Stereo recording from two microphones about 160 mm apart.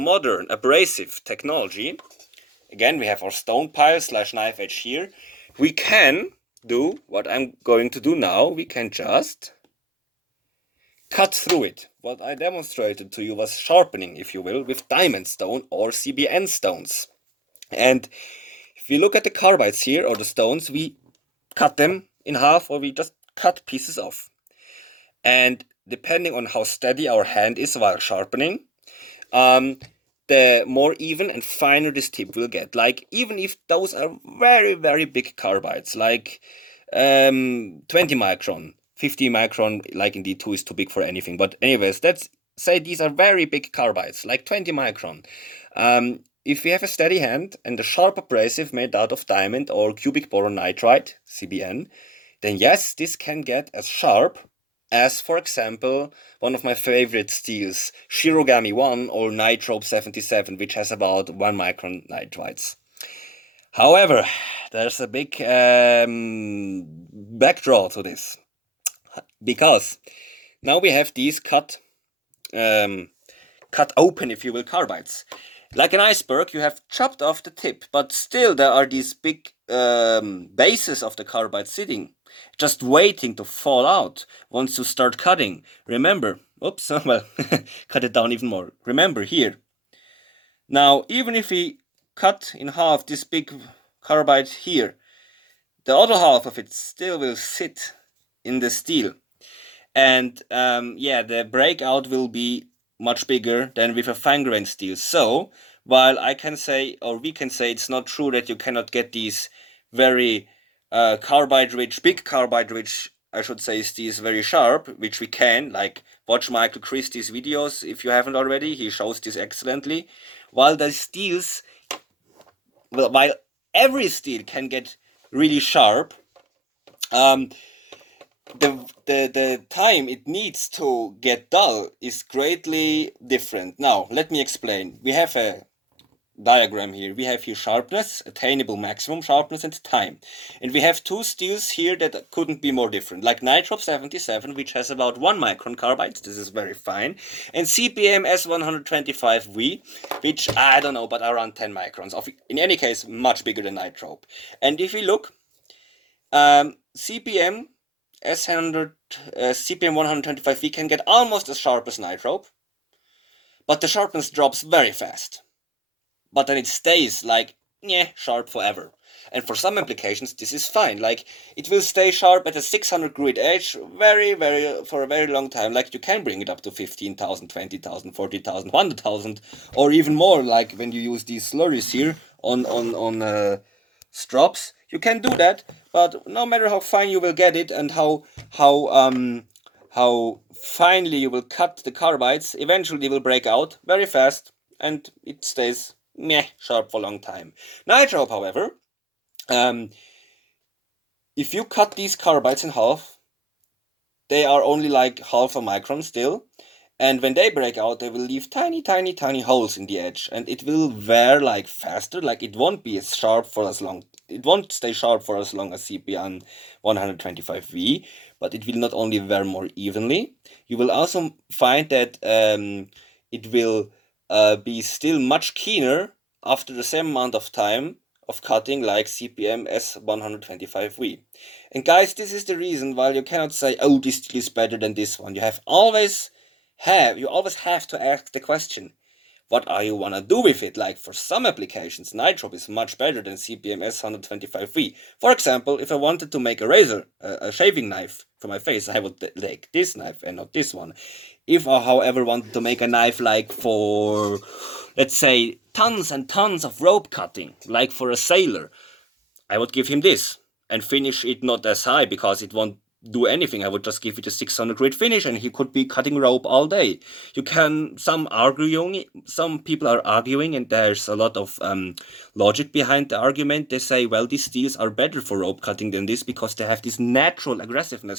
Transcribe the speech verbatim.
modern abrasive technology, again we have our stone pile slash knife edge here, we can do what I'm going to do now. We can just cut through it. What I demonstrated to you was sharpening, if you will, with diamond stone or C B N stones. And if you look at the carbides here, or the stones, we cut them in half, or we just cut pieces off. And depending on how steady our hand is while sharpening, um, the more even and finer this tip will get. Like, even if those are very, very big carbides, like um, twenty micron, fifty micron, like in D two is too big for anything. But anyways, let's say these are very big carbides, like twenty micron. Um, if we have a steady hand and a sharp abrasive made out of diamond or cubic boron nitride, C B N, then yes, this can get as sharp as, for example, one of my favorite steels, Shirogami one or Nitrobe seventy-seven, which has about one micron nitrides. However, there's a big um, backdraw to this. Because now we have these cut, um, cut open, if you will, carbides. Like an iceberg, you have chopped off the tip, but still there are these big um, bases of the carbide sitting, just waiting to fall out once you start cutting. Remember, oops, well, cut it down even more. Remember here. Now, even if we cut in half this big carbide here, the other half of it still will sit in the steel, and um, yeah, the breakout will be much bigger than with a fine grain steel. So while I can say, or we can say, it's not true that you cannot get these very uh, carbide rich, big carbide rich, I should say, steels very sharp, which we can, like watch Michael Christie's videos if you haven't already, he shows this excellently. While the steels, well, while every steel can get really sharp, um, The, the, the time it needs to get dull is greatly different. Now, let me explain. We have a diagram here. We have here sharpness, attainable maximum sharpness, and time. And we have two steels here that couldn't be more different. Like Nitrobe seventy-seven, which has about one micron carbide. This is very fine. And C P M S one twenty-five V, which, I don't know, but around ten microns. In any case, much bigger than Nitrobe. And if we look, um, C P M S one hundred, uh, C P M one twenty-five V can get almost as sharp as Nitrobe, but the sharpness drops very fast. But then it stays like, yeah, sharp forever. And for some applications, this is fine. Like, it will stay sharp at a six hundred grit edge very, very, for a very long time. Like, you can bring it up to fifteen thousand, twenty thousand, forty thousand, one hundred thousand, or even more, like when you use these slurries here on, on, on uh, strops. You can do that, but no matter how fine you will get it and how how um how finely you will cut the carbides, eventually they will break out very fast, and it stays meh sharp for a long time. Nitrobe, however, um, if you cut these carbides in half, they are only like half a micron still, and when they break out, they will leave tiny, tiny, tiny holes in the edge, and it will wear like faster. Like, it won't be as sharp for as long. It won't stay sharp for as long as C P M one twenty-five V, but it will not only wear more evenly, you will also find that um, it will uh, be still much keener after the same amount of time of cutting like C P M S one twenty-five V. And guys, this is the reason why you cannot say, oh, this steel is better than this one. You have always have, you always have to ask the question, what are you wanna do with it? Like, for some applications, Nitrobe is much better than C P M S one twenty-five V. For example, if I wanted to make a razor, a, a shaving knife for my face, I would take this knife and not this one. If I, however, wanted to make a knife like for, let's say, tons and tons of rope cutting, like for a sailor, I would give him this and finish it not as high because it won't do anything. I would just give it a six hundred grit finish and he could be cutting rope all day. You can, some arguing, some people are arguing, and there's a lot of um, logic behind the argument. They say, well, these steels are better for rope cutting than this because they have this natural aggressiveness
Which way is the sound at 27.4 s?
45° left (ahead or behind).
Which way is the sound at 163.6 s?
40° left (ahead or behind).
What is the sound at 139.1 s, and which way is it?
Speech, 35° left (ahead or behind).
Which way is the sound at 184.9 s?
25° left (ahead or behind).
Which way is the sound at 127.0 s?
45° left (ahead or behind).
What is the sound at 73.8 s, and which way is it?
Speech, 30° left (ahead or behind).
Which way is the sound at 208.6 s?
40° left (ahead or behind).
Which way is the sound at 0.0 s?
45° left (ahead or behind).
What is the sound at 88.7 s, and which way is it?
Speech, 30° left (ahead or behind).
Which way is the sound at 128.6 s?
50° left (ahead or behind).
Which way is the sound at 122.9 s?
50° left (ahead or behind).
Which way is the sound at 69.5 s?
55° left (ahead or behind).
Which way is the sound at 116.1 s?
30° left (ahead or behind).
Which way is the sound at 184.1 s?
Centre (ahead or behind).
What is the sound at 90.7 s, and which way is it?
Speech, 30° left (ahead or behind).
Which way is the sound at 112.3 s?
25° left (ahead or behind).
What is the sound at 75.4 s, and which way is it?
Speech, 40° left (ahead or behind).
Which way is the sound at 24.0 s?
55° left (ahead or behind).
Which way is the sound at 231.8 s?
40° left (ahead or behind).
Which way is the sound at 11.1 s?
55° left (ahead or behind).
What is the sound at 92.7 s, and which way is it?
Speech, 25° left (ahead or behind).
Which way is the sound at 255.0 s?
40° left (ahead or behind).